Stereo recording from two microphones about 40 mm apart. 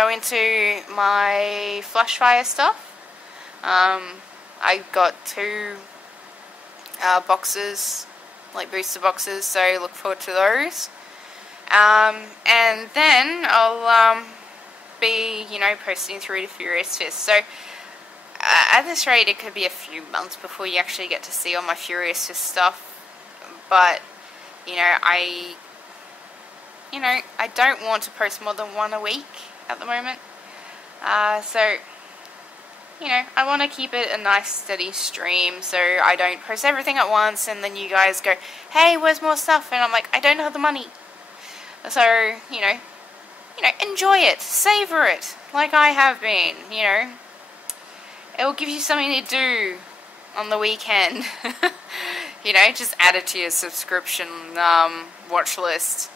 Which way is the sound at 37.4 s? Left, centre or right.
Centre.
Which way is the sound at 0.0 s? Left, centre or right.
Centre.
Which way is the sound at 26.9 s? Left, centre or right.
Centre.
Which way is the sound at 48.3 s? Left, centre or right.
Centre.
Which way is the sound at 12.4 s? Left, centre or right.
Centre.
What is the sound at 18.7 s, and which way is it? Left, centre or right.
A woman's voice, centre.